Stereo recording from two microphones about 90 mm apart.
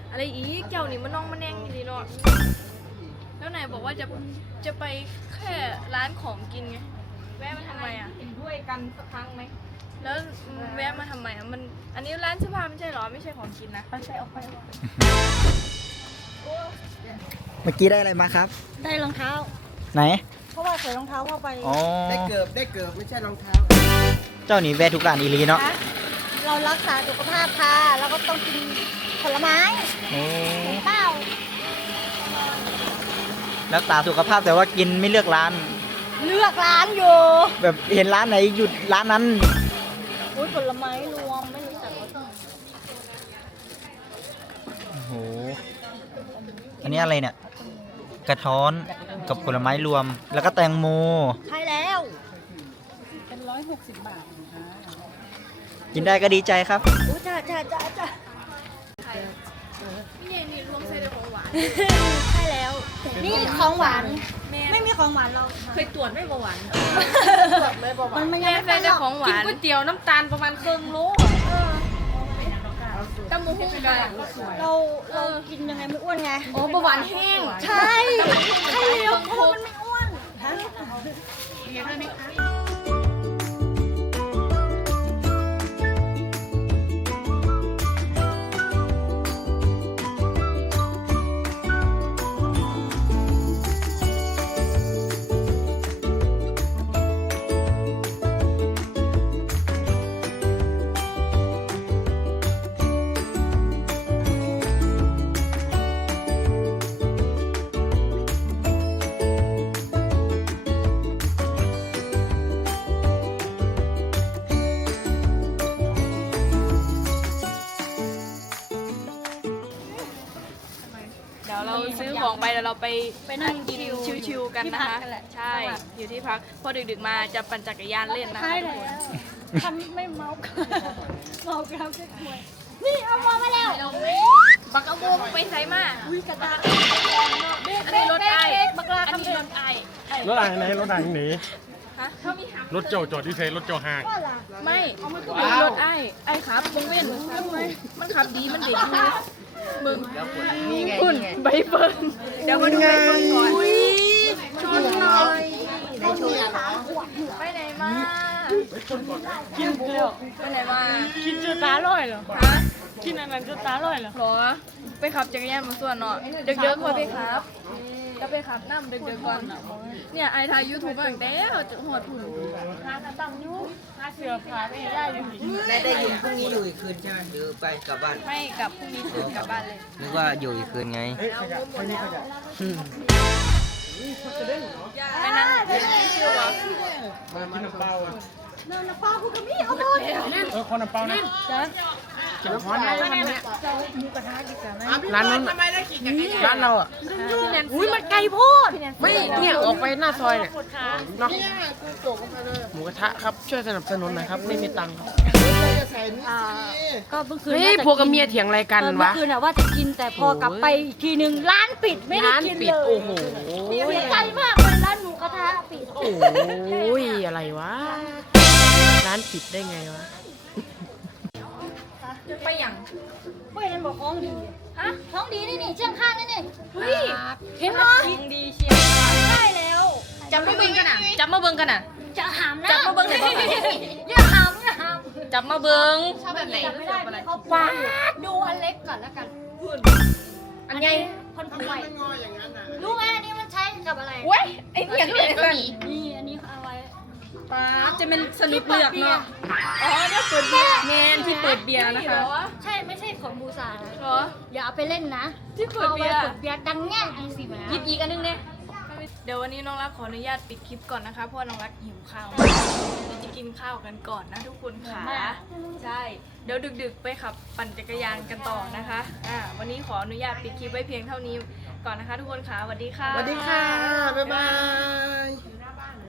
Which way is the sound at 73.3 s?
35° right (ahead or behind).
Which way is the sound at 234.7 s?
15° right (ahead or behind).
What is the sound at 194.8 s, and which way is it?
Speech, 25° right (ahead or behind).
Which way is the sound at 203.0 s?
Centre (ahead or behind).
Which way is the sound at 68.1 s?
30° left (ahead or behind).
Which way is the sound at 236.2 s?
10° right (ahead or behind).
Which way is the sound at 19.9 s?
20° left (ahead or behind).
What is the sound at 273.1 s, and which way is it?
Speech, 20° right (ahead or behind).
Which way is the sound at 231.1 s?
5° left (ahead or behind).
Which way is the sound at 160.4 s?
35° left (ahead or behind).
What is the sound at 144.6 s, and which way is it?
Speech, 45° left (ahead or behind).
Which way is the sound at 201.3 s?
25° right (ahead or behind).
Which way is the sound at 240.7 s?
15° left (ahead or behind).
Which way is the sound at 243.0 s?
5° left (ahead or behind).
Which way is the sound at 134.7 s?
35° left (ahead or behind).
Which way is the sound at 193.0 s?
25° left (ahead or behind).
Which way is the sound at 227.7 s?
25° left (ahead or behind).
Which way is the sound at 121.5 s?
20° right (ahead or behind).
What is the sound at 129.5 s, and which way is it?
Speech, 10° right (ahead or behind).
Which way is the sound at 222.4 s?
25° left (ahead or behind).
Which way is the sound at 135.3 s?
20° left (ahead or behind).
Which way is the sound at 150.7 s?
5° left (ahead or behind).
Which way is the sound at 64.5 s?
40° right (ahead or behind).